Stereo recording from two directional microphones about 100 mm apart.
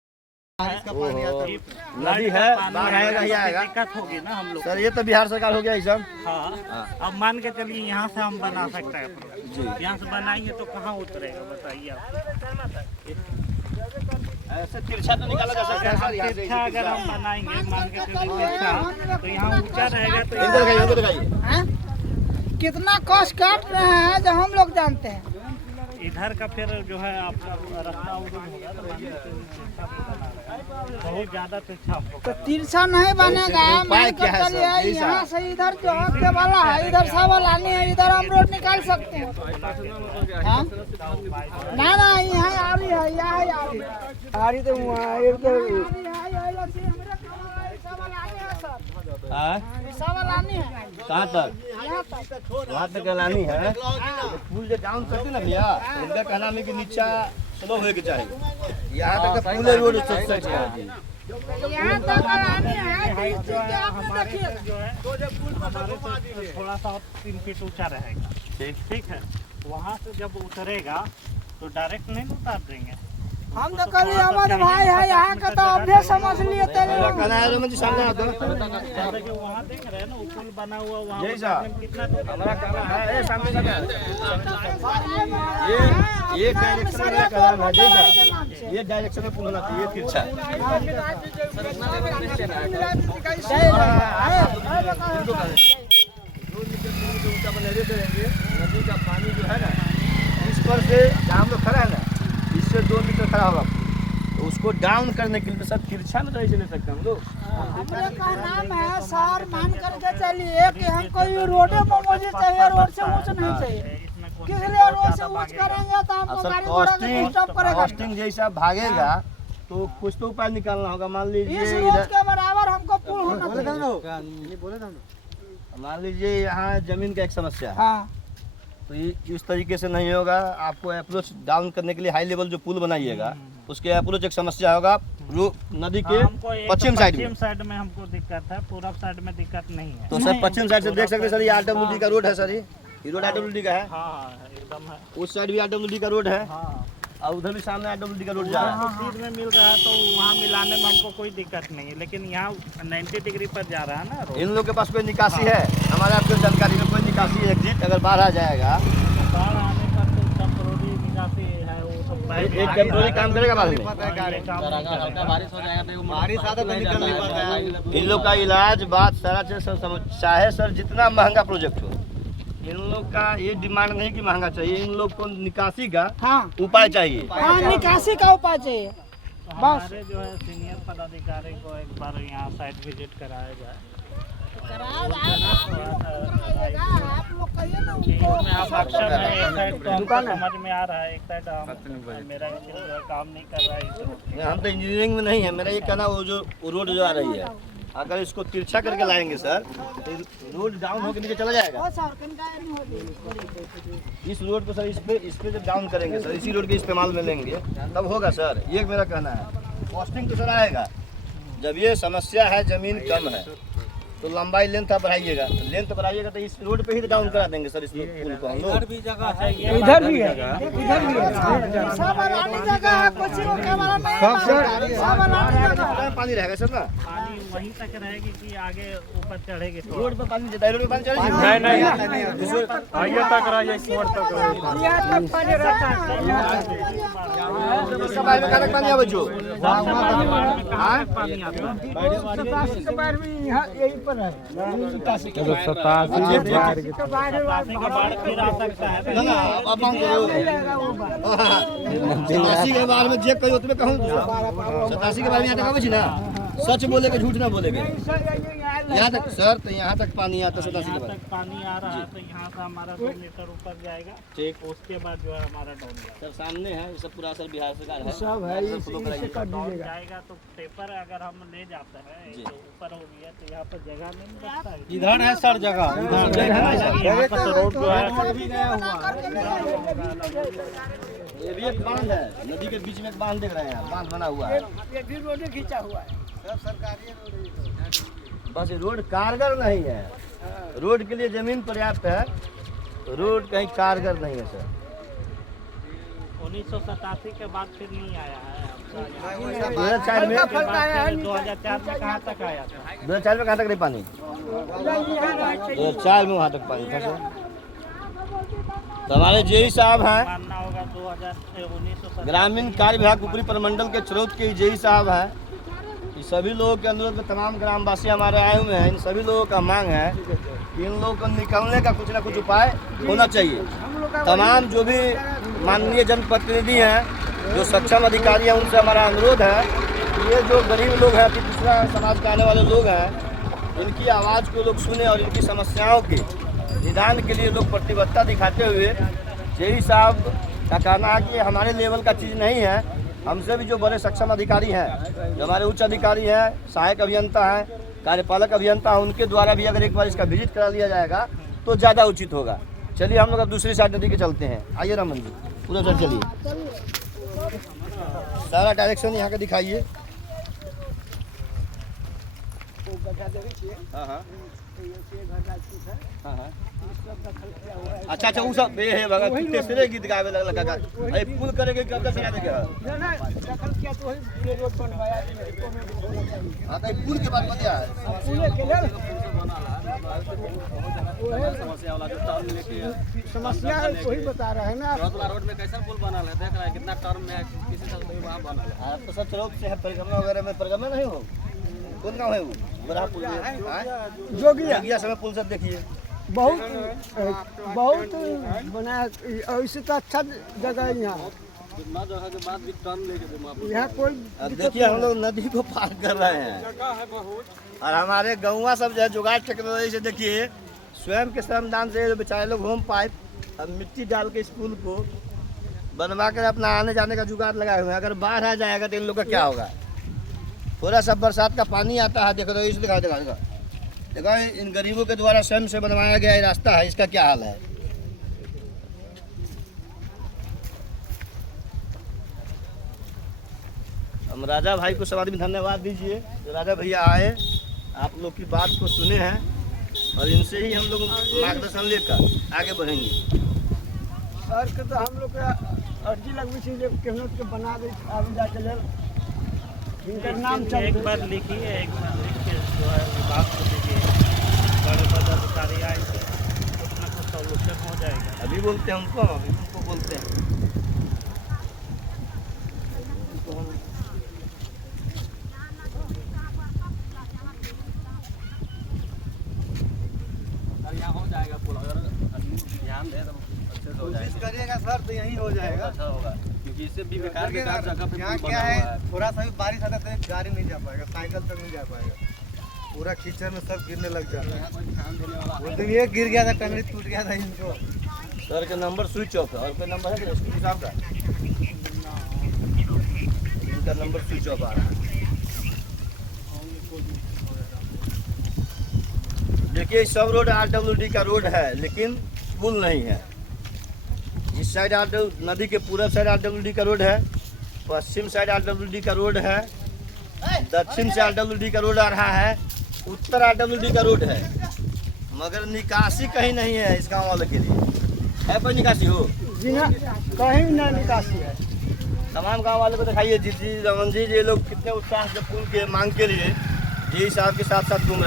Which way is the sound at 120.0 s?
25° left (ahead or behind).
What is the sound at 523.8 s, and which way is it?
Speech, 5° left (ahead or behind).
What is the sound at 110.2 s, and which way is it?
Speech, 25° left (ahead or behind).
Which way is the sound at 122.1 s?
45° left (ahead or behind).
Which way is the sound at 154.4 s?
10° left (ahead or behind).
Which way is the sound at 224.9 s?
25° right (ahead or behind).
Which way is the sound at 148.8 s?
30° left (ahead or behind).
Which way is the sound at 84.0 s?
35° right (ahead or behind).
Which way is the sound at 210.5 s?
30° left (ahead or behind).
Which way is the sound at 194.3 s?
50° left (ahead or behind).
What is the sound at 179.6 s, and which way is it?
Speech, 50° left (ahead or behind).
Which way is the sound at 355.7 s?
65° left (ahead or behind).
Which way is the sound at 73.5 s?
35° right (ahead or behind).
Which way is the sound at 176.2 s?
75° left (ahead or behind).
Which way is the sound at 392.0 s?
20° left (ahead or behind).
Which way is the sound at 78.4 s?
50° left (ahead or behind).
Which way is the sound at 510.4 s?
5° left (ahead or behind).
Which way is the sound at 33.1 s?
40° left (ahead or behind).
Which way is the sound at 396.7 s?
35° left (ahead or behind).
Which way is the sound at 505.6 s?
25° left (ahead or behind).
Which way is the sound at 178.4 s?
70° left (ahead or behind).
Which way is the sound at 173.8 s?
35° left (ahead or behind).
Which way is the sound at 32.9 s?
30° left (ahead or behind).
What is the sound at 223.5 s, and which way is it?
Speech, 15° right (ahead or behind).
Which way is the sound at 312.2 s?
45° left (ahead or behind).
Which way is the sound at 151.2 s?
30° left (ahead or behind).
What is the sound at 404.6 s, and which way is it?
A man's voice, 50° left (ahead or behind).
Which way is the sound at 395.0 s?
5° left (ahead or behind).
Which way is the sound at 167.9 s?
40° left (ahead or behind).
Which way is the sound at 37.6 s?
35° left (ahead or behind).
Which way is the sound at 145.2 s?
55° left (ahead or behind).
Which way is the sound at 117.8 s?
20° left (ahead or behind).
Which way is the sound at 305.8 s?
90° left.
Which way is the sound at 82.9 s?
30° left (ahead or behind).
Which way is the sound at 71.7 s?
15° left (ahead or behind).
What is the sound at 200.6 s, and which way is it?
Speech, 30° left (ahead or behind).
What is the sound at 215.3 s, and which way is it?
Speech, 20° left (ahead or behind).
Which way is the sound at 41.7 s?
50° left (ahead or behind).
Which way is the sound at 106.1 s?
30° left (ahead or behind).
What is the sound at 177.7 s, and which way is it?
Speech, 90° left.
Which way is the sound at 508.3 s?
15° left (ahead or behind).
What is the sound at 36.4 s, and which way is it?
Speech, 40° left (ahead or behind).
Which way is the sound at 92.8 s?
10° left (ahead or behind).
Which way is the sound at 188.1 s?
45° left (ahead or behind).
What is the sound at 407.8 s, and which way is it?
Speech, 25° left (ahead or behind).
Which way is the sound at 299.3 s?
Centre (ahead or behind).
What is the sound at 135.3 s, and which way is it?
A man's voice, centre (ahead or behind).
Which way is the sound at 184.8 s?
50° left (ahead or behind).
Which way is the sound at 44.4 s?
15° left (ahead or behind).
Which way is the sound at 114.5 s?
35° left (ahead or behind).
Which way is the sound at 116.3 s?
20° left (ahead or behind).